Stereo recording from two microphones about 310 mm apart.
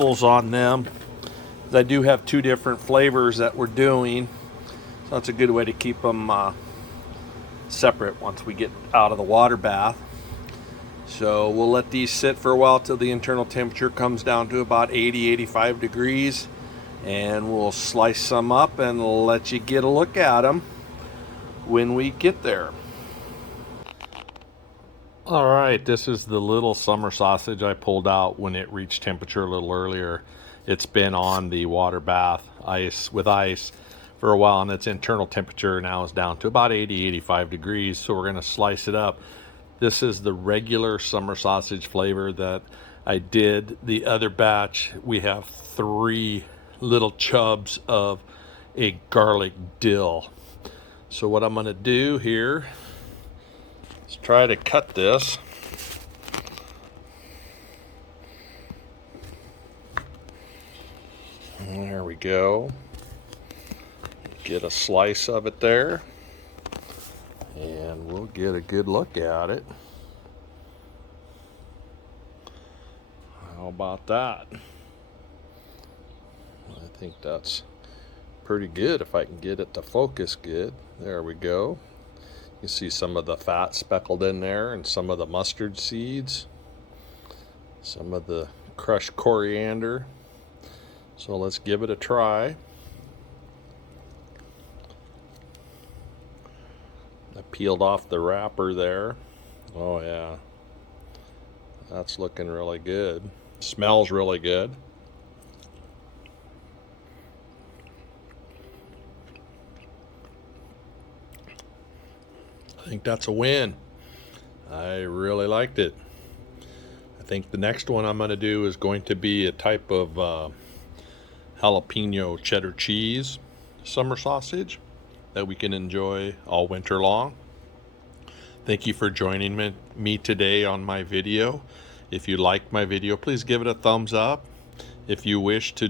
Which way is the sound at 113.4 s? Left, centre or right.
Centre.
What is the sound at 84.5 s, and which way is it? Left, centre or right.
Speech, centre.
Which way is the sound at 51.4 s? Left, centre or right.
Centre.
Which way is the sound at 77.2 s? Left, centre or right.
Centre.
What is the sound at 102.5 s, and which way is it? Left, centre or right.
Speech, centre.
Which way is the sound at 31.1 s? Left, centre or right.
Centre.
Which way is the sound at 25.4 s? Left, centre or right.
Centre.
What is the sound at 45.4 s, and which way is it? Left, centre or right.
Speech, centre.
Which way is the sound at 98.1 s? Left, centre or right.
Centre.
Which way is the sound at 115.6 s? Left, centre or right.
Right.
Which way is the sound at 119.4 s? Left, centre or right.
Right.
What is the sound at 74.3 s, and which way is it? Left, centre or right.
Speech, centre.